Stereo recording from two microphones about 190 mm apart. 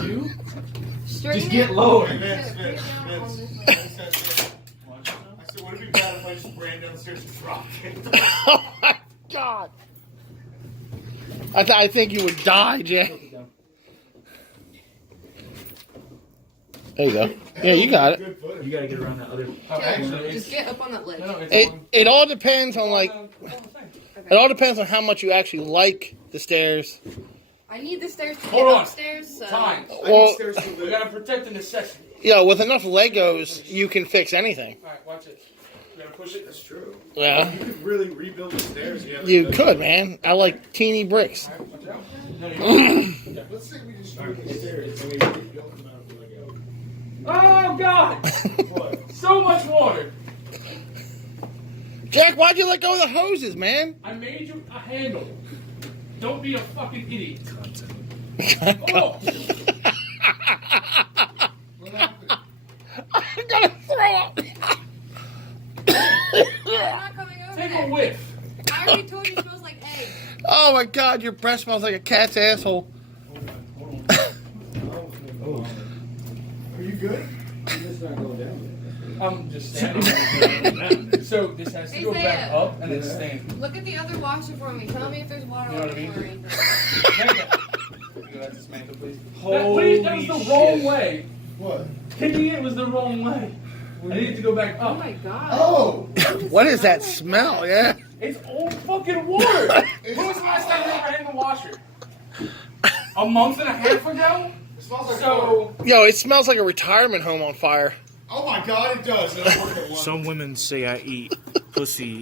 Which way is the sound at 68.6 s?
70° right (ahead or behind).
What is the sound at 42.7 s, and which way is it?
A man's voice, 45° right (ahead or behind).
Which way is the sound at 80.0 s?
70° right (ahead or behind).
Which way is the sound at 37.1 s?
45° right (ahead or behind).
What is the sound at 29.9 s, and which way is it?
Speech, 55° right (ahead or behind).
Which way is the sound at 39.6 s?
50° right (ahead or behind).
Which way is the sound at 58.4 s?
50° right (ahead or behind).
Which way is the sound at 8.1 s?
45° right (ahead or behind).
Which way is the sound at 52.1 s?
45° right (ahead or behind).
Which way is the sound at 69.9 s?
55° right (ahead or behind).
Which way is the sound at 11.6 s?
45° right (ahead or behind).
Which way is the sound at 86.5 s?
80° right.